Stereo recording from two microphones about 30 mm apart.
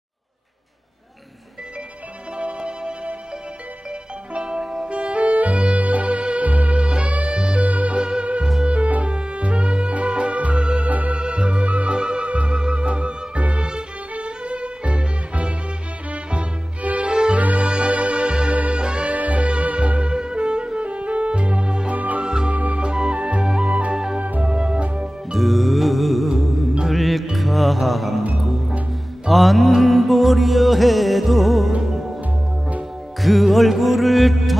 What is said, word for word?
눈을 감고 안 보려 해도 그 얼굴을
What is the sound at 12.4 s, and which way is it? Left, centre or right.
Theremin, right.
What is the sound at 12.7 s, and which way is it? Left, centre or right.
Music, right.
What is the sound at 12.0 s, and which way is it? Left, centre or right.
Music, right.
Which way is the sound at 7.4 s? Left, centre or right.
Right.